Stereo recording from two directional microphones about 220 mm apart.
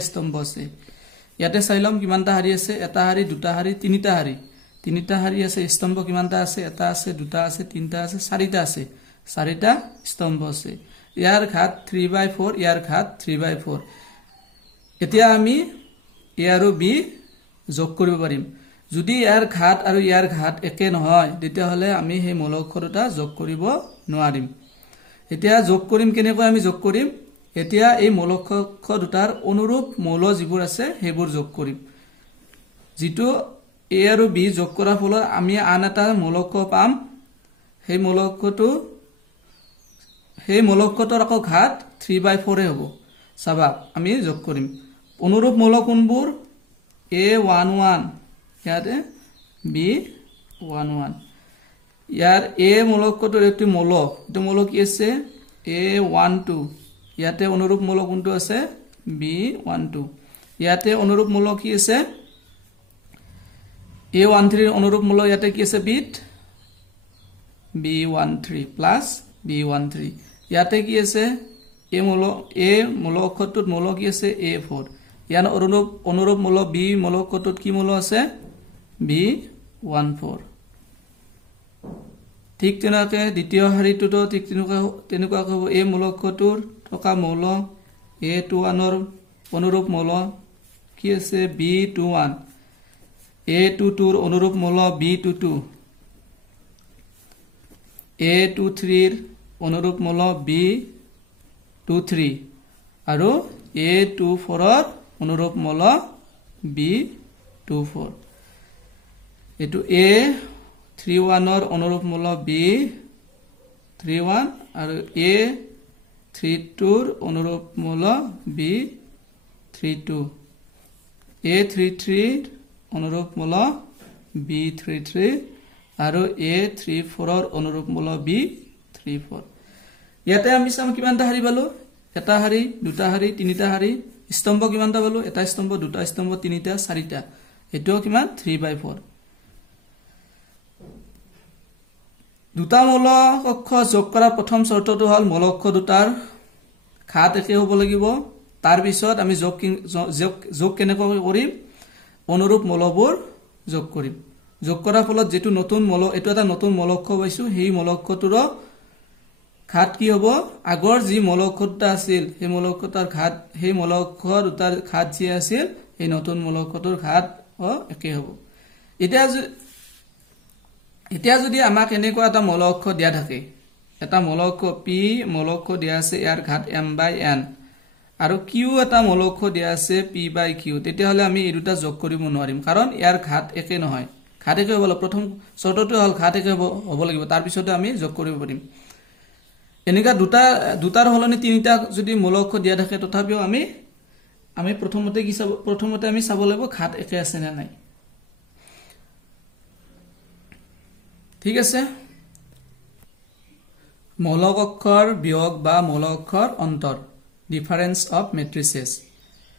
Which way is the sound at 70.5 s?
45° left (ahead or behind).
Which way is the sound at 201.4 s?
45° left (ahead or behind).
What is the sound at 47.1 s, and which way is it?
Speech, 45° left (ahead or behind).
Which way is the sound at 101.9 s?
40° left (ahead or behind).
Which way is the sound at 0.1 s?
45° left (ahead or behind).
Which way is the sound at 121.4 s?
45° left (ahead or behind).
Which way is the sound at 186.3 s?
45° left (ahead or behind).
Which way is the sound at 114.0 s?
40° left (ahead or behind).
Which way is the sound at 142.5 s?
40° left (ahead or behind).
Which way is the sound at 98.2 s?
40° left (ahead or behind).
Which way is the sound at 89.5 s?
45° left (ahead or behind).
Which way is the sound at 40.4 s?
45° left (ahead or behind).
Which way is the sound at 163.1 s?
40° left (ahead or behind).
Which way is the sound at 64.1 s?
45° left (ahead or behind).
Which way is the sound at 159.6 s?
45° left (ahead or behind).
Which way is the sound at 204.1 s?
50° left (ahead or behind).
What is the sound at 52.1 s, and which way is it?
Speech, 45° left (ahead or behind).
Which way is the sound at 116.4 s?
40° left (ahead or behind).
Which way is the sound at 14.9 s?
45° left (ahead or behind).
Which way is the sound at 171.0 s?
45° left (ahead or behind).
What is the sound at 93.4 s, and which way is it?
Speech, 40° left (ahead or behind).